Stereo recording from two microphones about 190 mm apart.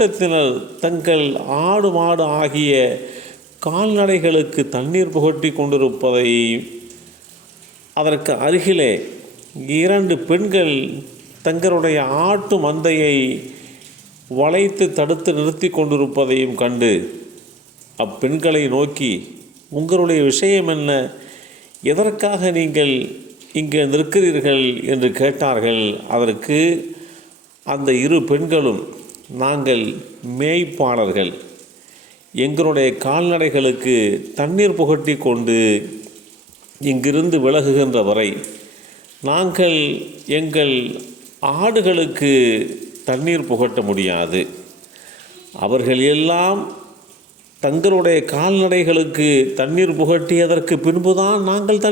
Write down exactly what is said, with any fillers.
கூட்டத்தினர் தங்கள் ஆடு மாடு ஆகிய கால்நடைகளுக்கு தண்ணீர் புகட்டி கொண்டிருப்பதை அதற்கு அருகிலே இரண்டு பெண்கள் தங்களுடைய ஆட்டு மந்தையை வளைத்து தடுத்து நிறுத்தி கொண்டிருப்பதையும் கண்டு அப்பெண்களை நோக்கி, உங்களுடைய விஷயம் என்ன, எதற்காக நீங்கள் இங்கே நிற்கிறீர்கள் என்று கேட்டார்கள். அதற்கு அந்த இரு பெண்களும், நாங்கள் மேய்ப்பாளர்கள், எங்களுடைய கால்நடைகளுக்கு தண்ணீர் புகட்டி கொண்டு இங்கிருந்து விலகுகின்ற வரை நாங்கள் எங்கள் ஆடுகளுக்கு தண்ணீர் புகட்ட முடியாது. அவர்கள் எல்லாம் தங்களுடைய கால்நடைகளுக்கு தண்ணீர் புகட்டியதற்கு பின்புதான் நாங்கள்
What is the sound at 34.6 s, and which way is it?
A man's voice, 35° right (ahead or behind).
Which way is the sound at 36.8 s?
35° right (ahead or behind).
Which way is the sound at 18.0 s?
35° right (ahead or behind).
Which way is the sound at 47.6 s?
40° right (ahead or behind).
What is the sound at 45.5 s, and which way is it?
A man's voice, 40° right (ahead or behind).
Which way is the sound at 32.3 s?
35° right (ahead or behind).